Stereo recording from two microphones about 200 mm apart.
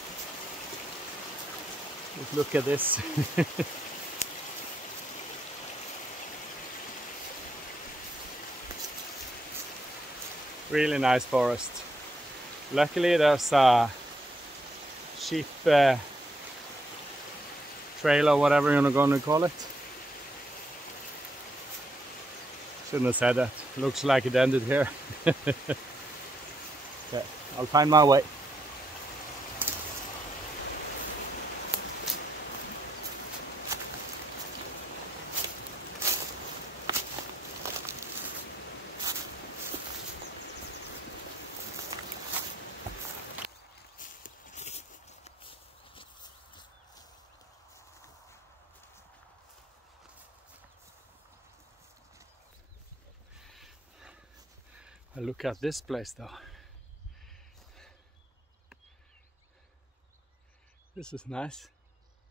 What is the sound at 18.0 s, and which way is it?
Speech, 5° right (ahead or behind).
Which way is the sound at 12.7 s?
Centre (ahead or behind).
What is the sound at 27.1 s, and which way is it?
Speech, 20° right (ahead or behind).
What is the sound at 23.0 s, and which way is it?
Speech, 5° right (ahead or behind).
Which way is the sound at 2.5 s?
10° right (ahead or behind).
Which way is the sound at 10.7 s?
5° right (ahead or behind).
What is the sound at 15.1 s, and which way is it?
Speech, centre (ahead or behind).